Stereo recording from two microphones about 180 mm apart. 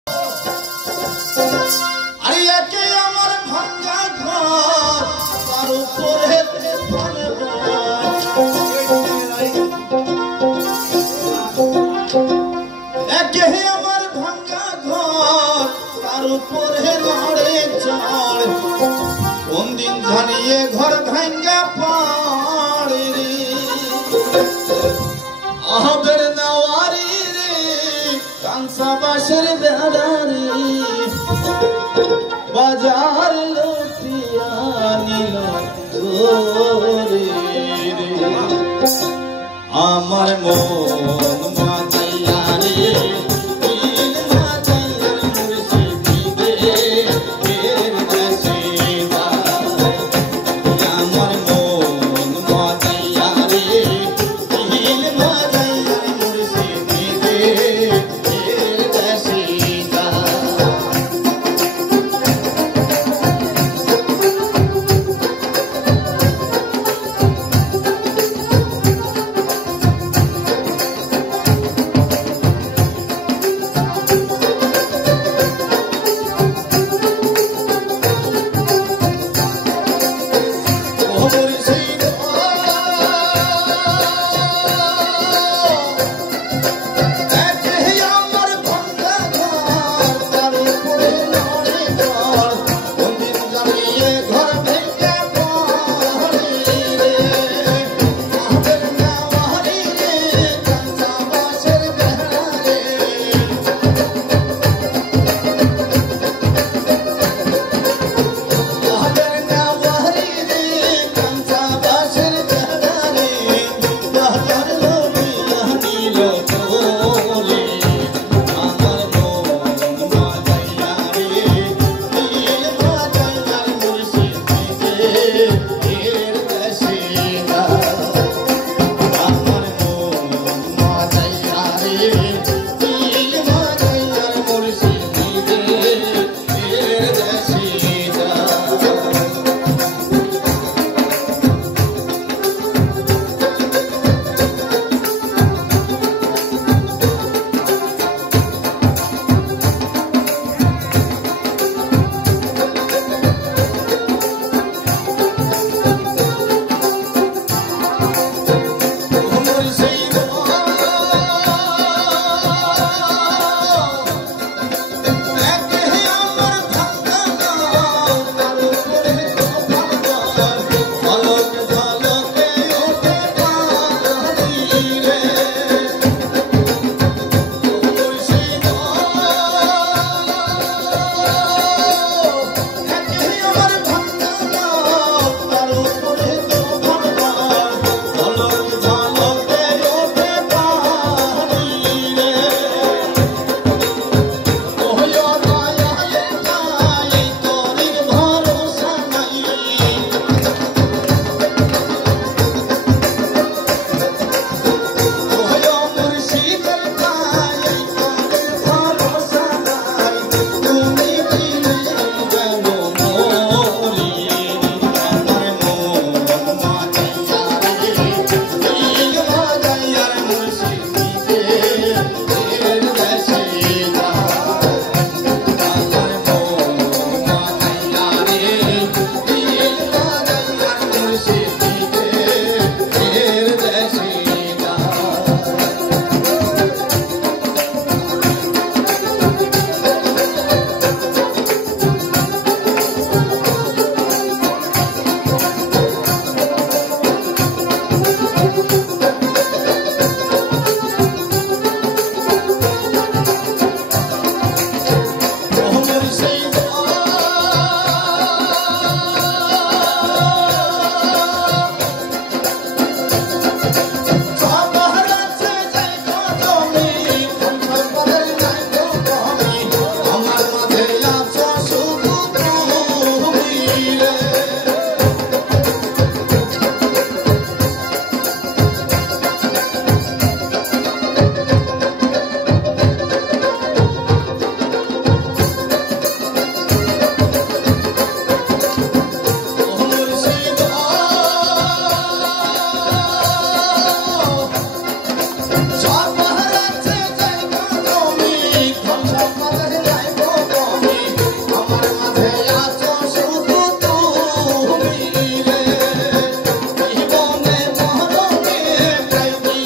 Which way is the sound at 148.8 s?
65° right (ahead or behind).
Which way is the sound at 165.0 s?
75° right (ahead or behind).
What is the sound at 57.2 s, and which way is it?
Music, 45° right (ahead or behind).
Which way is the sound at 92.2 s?
50° right (ahead or behind).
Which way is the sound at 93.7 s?
50° right (ahead or behind).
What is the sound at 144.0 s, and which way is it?
Music, 75° right (ahead or behind).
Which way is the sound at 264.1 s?
55° right (ahead or behind).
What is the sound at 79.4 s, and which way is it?
Music, 50° right (ahead or behind).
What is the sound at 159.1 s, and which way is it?
Music, 65° right (ahead or behind).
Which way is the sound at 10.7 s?
45° right (ahead or behind).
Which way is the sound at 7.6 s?
40° right (ahead or behind).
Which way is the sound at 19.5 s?
45° right (ahead or behind).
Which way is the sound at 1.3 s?
45° right (ahead or behind).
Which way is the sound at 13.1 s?
45° right (ahead or behind).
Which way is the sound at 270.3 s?
55° right (ahead or behind).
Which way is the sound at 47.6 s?
35° right (ahead or behind).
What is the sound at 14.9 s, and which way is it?
Music, 45° right (ahead or behind).